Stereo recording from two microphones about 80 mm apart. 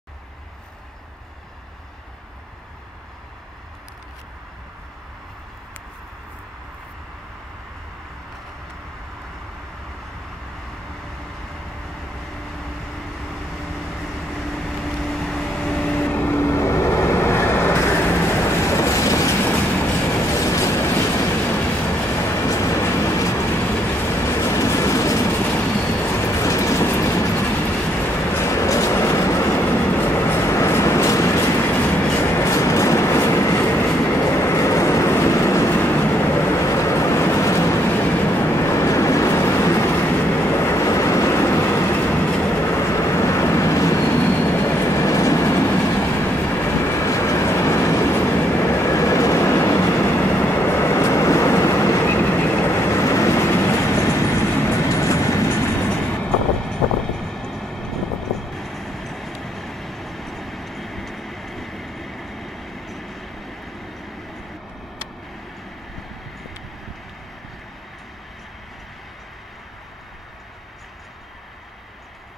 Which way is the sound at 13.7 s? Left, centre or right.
Centre.